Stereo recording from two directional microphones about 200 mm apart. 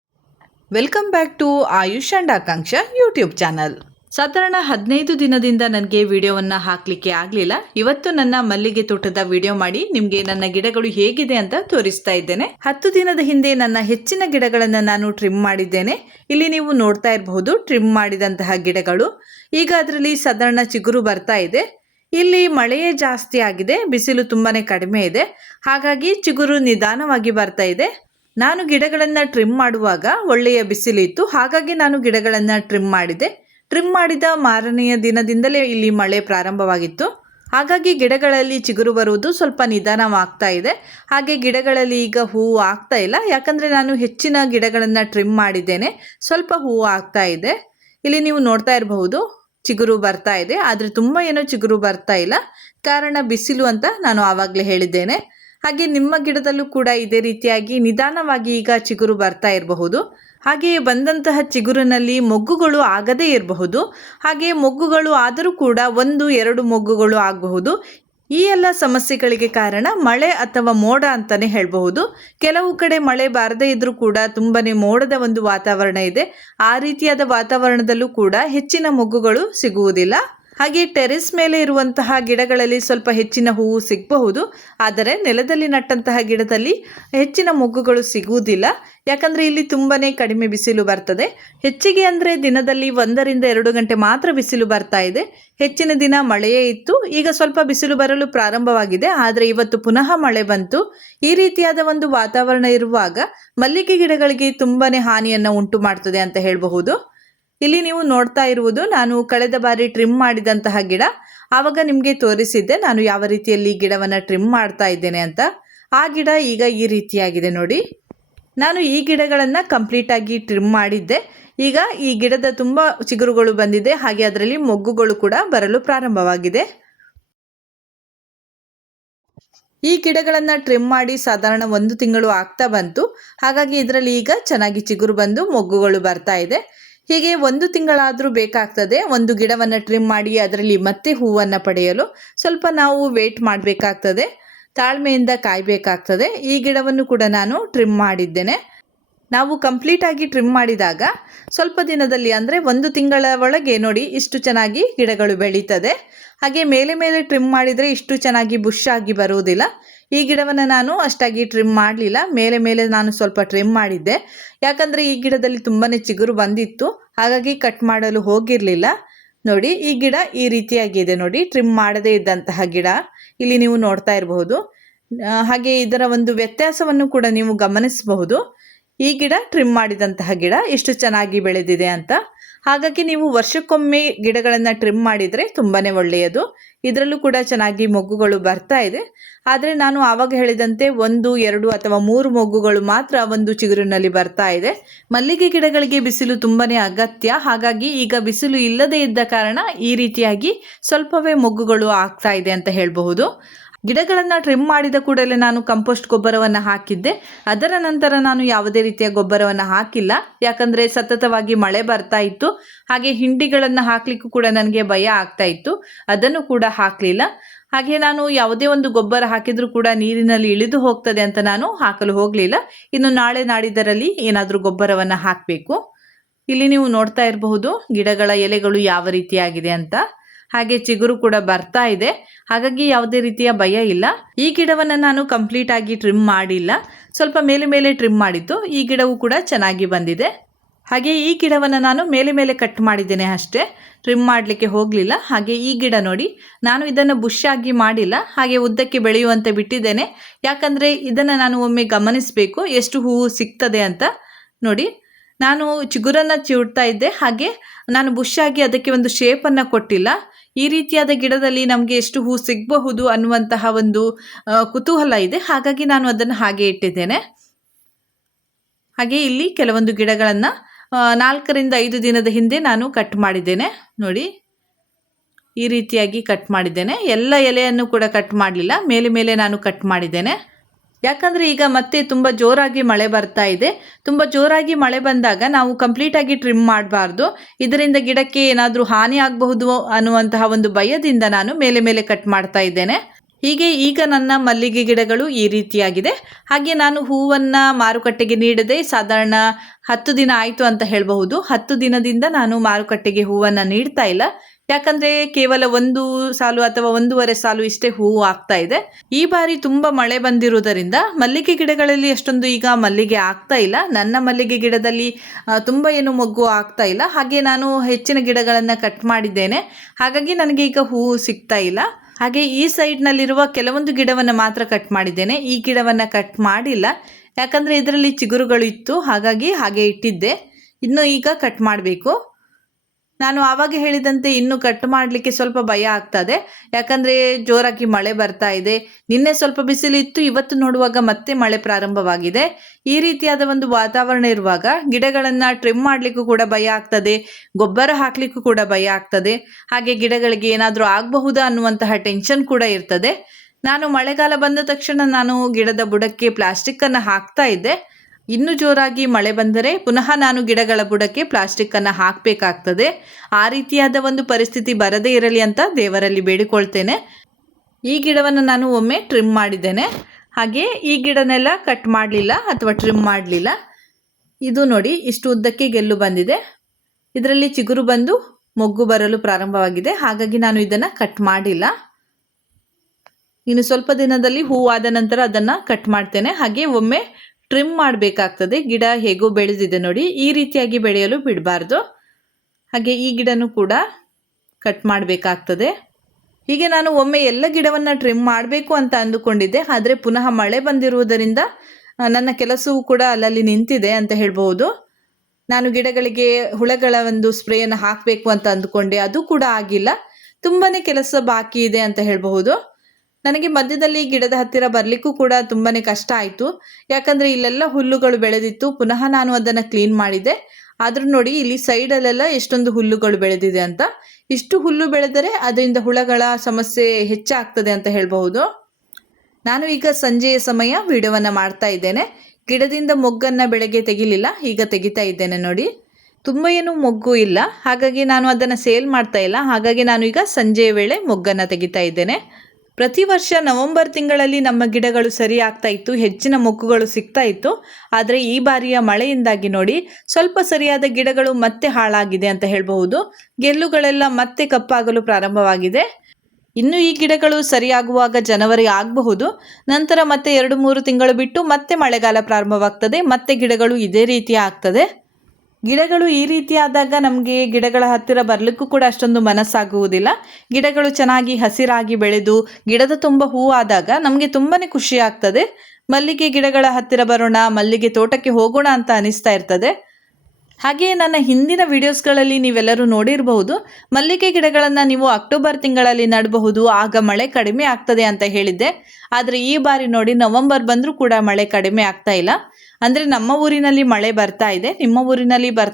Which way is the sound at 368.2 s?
10° right (ahead or behind).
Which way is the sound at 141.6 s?
15° right (ahead or behind).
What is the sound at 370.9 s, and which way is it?
Speech, 10° right (ahead or behind).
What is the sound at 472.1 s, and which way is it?
A woman's voice, centre (ahead or behind).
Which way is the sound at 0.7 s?
Centre (ahead or behind).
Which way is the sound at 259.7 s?
5° right (ahead or behind).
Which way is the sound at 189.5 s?
10° right (ahead or behind).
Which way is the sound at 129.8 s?
20° right (ahead or behind).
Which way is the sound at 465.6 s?
10° right (ahead or behind).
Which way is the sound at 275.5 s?
Centre (ahead or behind).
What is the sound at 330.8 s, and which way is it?
A woman's voice, 10° right (ahead or behind).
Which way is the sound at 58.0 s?
10° right (ahead or behind).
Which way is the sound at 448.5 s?
5° right (ahead or behind).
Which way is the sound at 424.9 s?
15° right (ahead or behind).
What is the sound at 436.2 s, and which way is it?
A woman's voice, centre (ahead or behind).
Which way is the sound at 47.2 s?
10° right (ahead or behind).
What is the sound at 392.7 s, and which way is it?
A woman's voice, 15° right (ahead or behind).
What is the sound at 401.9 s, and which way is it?
A woman's voice, 15° right (ahead or behind).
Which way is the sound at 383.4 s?
15° right (ahead or behind).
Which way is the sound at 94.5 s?
10° right (ahead or behind).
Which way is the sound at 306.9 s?
10° right (ahead or behind).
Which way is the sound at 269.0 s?
Centre (ahead or behind).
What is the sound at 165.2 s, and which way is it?
Speech, 10° right (ahead or behind).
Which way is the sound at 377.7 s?
15° right (ahead or behind).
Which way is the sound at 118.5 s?
10° right (ahead or behind).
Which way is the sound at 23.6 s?
10° right (ahead or behind).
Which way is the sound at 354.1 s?
10° right (ahead or behind).